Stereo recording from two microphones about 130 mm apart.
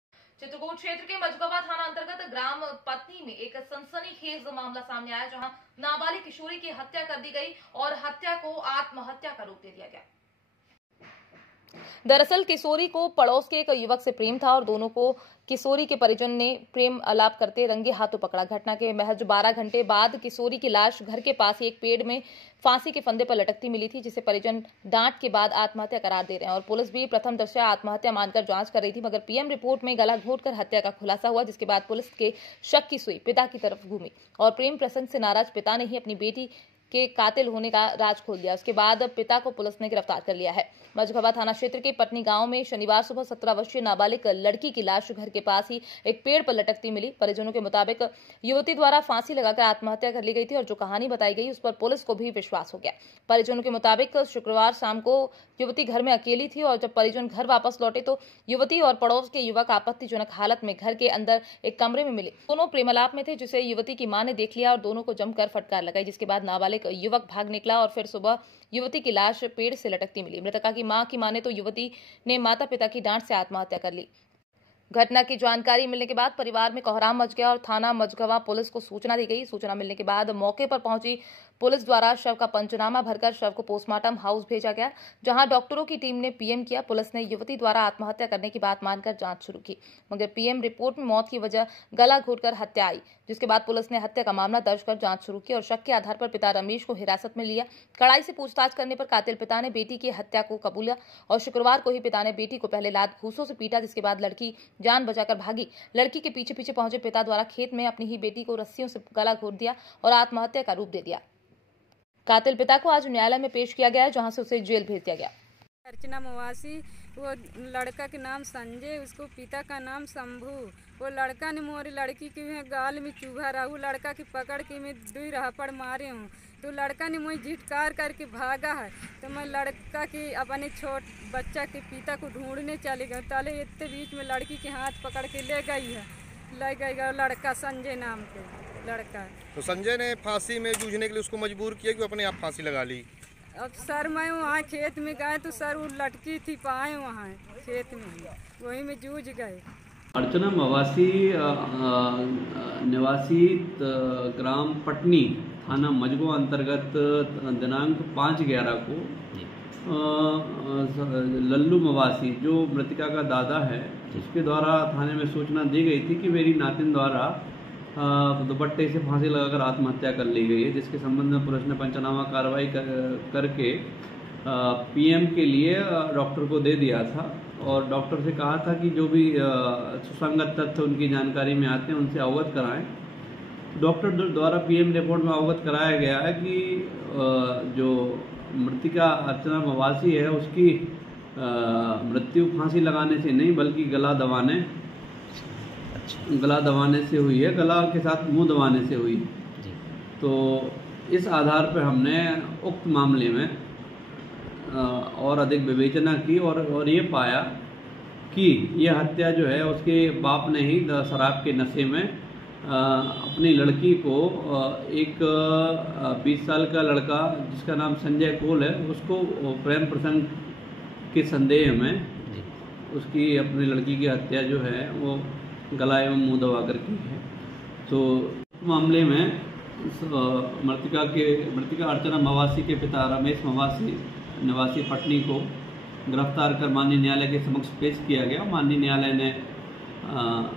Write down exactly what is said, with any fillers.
चित्रकूट क्षेत्र के मझगवा थाना अंतर्गत ग्राम पत्नी में एक सनसनीखेज मामला सामने आया, जहां नाबालिग किशोरी की हत्या कर दी गई और हत्या को आत्महत्या का रूप दे दिया गया। दरअसल किशोरी को पड़ोस के एक युवक से प्रेम था और दोनों को किशोरी के परिजन ने प्रेम आलाप करते रंगे हाथों पकड़ा। घटना के महज बारह घंटे बाद किशोरी की लाश घर के पास ही एक पेड़ में फांसी के फंदे पर लटकती मिली थी, जिसे परिजन डांट के बाद आत्महत्या करार दे रहे हैं और पुलिस भी प्रथम दृष्टया आत्महत्या मानकर जांच कर रही थी, मगर पीएम रिपोर्ट में गला घोटकर हत्या का खुलासा हुआ, जिसके बाद पुलिस के शक की सुई पिता की तरफ घूमी और प्रेम प्रसंग से नाराज पिता ने ही अपनी बेटी के कातिल होने का राज खोल दिया। उसके बाद पिता को पुलिस ने गिरफ्तार कर लिया है। मझगवा थाना क्षेत्र के पटनी गांव में शनिवार सुबह सत्रह वर्षीय नाबालिग लड़की की लाश घर के पास ही एक पेड़ पर लटकती मिली। परिजनों के मुताबिक युवती द्वारा फांसी लगाकर आत्महत्या कर ली गई थी और जो कहानी बताई गई उस पर पुलिस को भी विश्वास हो गया। परिजनों के मुताबिक शुक्रवार शाम को युवती घर में अकेली थी और जब परिजन घर वापस लौटे तो युवती और पड़ोस के युवक आपत्तिजनक हालत में घर के अंदर एक कमरे में मिले। दोनों प्रेमालाप में थे, जिसे युवती की मां ने देख लिया और दोनों को जमकर फटकार लगाई, जिसके बाद नाबालिग युवक भाग निकला और फिर सुबह युवती की लाश पेड़ से लटकती मिली। मृतका की मां की माने तो युवती ने माता पिता की डांट से आत्महत्या कर ली। घटना की जानकारी मिलने के बाद परिवार में कोहराम मच गया और थाना मझगवा पुलिस को सूचना दी गई। सूचना मिलने के बाद मौके पर पहुंची पुलिस द्वारा शव का पंचनामा भरकर शव को पोस्टमार्टम हाउस भेजा गया, जहां डॉक्टरों की टीम ने पीएम किया। पुलिस ने युवती द्वारा आत्महत्या करने की बात मानकर जांच शुरू की, मगर पीएम रिपोर्ट में मौत की वजह गला घोटकर हत्या आई, जिसके बाद पुलिस ने हत्या का मामला दर्ज कर जांच शुरू की और शक के आधार पर पिता रमेश को हिरासत में लिया। कड़ाई से पूछताछ करने पर कातिल पिता ने बेटी की हत्या को कबूला और शुक्रवार को ही पिता ने बेटी को पहले लात घूंसों से पीटा, जिसके बाद लड़की जान बचाकर भागी। लड़की के पीछे पीछे पहुंचे पिता द्वारा खेत में अपनी ही बेटी को रस्सियों से गला घोट दिया और आत्महत्या का रूप दे दिया। कातिल पिता को आज न्यायालय में पेश किया गया है, जहां से उसे जेल भेज दिया गया। अर्चना मवासी, वो लड़का के नाम संजय, उसको पिता का नाम शंभू। वो लड़का ने मोरी लड़की के गाल में चुभा रहा, लड़का की पकड़ के मैं दुई रापड़ मारे हूँ, तो लड़का ने मुझे झिटकार करके भागा है। तो मैं लड़का के अपने छोट बच्चा के पिता को ढूंढने चले गए, ताले इतने बीच में लड़की के हाथ पकड़ के ले गई है ले गई लड़का संजय नाम के लड़का। तो संजय ने फांसी में जूझने के लिए उसको मजबूर किया कि अपने आप फांसी लगा ली। अब सर मैं वहाँ खेत में गए तो सर वो लटकी थी पाए वहाँ खेत में, वहीं में जूझ गए। अर्चना मवासी निवासी ग्राम पटनी थाना मझगवा अंतर्गत दिनांक पाँच ग्यारह को लल्लू मवासी जो मृतिका का दादा है, उसके द्वारा थाने में सूचना दी गई थी कि मेरी नातिन द्वारा दुपट्टे से फांसी लगाकर आत्महत्या कर ली गई है, जिसके संबंध में पुलिस ने पंचनामा कार्रवाई कर, करके पीएम के लिए डॉक्टर को दे दिया था और डॉक्टर से कहा था कि जो भी सुसंगत तथ्य उनकी जानकारी में आते हैं उनसे अवगत कराएं। डॉक्टर द्वारा पीएम रिपोर्ट में अवगत कराया गया है कि जो मृतिका अर्चना मवासी है उसकी मृत्यु फांसी लगाने से नहीं बल्कि गला दबाने गला दबाने से हुई है, गला के साथ मुंह दबाने से हुई है। तो इस आधार पर हमने उक्त मामले में और अधिक विवेचना की और और ये पाया कि यह हत्या जो है उसके बाप ने ही शराब के नशे में अपनी लड़की को एक बीस साल का लड़का जिसका नाम संजय कोल है उसको प्रेम प्रसंग के संदेह में उसकी अपनी लड़की की हत्या जो है वो गला एवं मुँह दबा कर की है। तो मामले में मृतिका के मृतिका अर्चना मवासी के पिता रमेश मवासी निवासी पटनी को गिरफ्तार कर माननीय न्यायालय के समक्ष पेश किया गया। माननीय न्यायालय ने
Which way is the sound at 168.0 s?
5° left (ahead or behind).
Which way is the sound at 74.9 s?
20° left (ahead or behind).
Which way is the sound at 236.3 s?
Centre (ahead or behind).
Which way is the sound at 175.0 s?
Centre (ahead or behind).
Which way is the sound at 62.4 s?
45° left (ahead or behind).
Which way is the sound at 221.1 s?
Centre (ahead or behind).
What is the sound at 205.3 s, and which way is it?
A man's voice, 5° left (ahead or behind).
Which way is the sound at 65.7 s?
45° left (ahead or behind).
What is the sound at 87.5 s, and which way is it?
Speech, 20° left (ahead or behind).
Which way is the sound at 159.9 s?
Centre (ahead or behind).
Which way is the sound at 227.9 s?
5° left (ahead or behind).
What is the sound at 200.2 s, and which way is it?
A man's voice, centre (ahead or behind).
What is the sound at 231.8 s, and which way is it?
A man's voice, centre (ahead or behind).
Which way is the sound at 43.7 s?
30° left (ahead or behind).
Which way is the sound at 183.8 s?
5° left (ahead or behind).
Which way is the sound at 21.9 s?
30° left (ahead or behind).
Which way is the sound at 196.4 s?
Centre (ahead or behind).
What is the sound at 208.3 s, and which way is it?
A man's voice, centre (ahead or behind).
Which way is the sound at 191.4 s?
Centre (ahead or behind).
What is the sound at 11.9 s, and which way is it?
Speech, 25° left (ahead or behind).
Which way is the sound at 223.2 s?
Centre (ahead or behind).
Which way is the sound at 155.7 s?
5° left (ahead or behind).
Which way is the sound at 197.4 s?
5° left (ahead or behind).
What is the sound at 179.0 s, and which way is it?
A man's voice, centre (ahead or behind).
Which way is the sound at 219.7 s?
Centre (ahead or behind).